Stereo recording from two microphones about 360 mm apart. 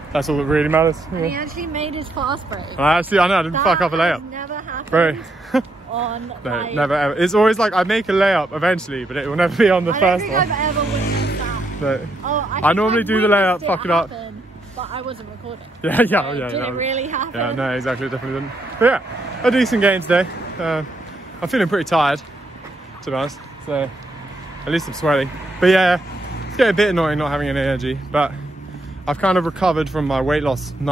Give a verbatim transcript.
That's all that really matters. Yeah. And he actually made his fast break. I actually, I know, I didn't that fuck up a layup. Never happened on no, like, never ever. It's always like I make a layup eventually, but it will never be on the I first one. I don't think I've ever witnessed that. But oh, I, I normally do the layup, fuck it up. Happen, but I wasn't recording. Yeah, yeah, so yeah. Did no, it really happen? Yeah, no, exactly, it definitely didn't. But yeah, a decent game today. Uh, I'm feeling pretty tired, to be honest. So at least I'm sweating. But yeah, it's getting a bit annoying not having any energy, but I've kind of recovered from my weight loss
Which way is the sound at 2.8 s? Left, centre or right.
Centre.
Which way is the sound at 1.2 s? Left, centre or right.
Right.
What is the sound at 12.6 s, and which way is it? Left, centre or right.
Speech, centre.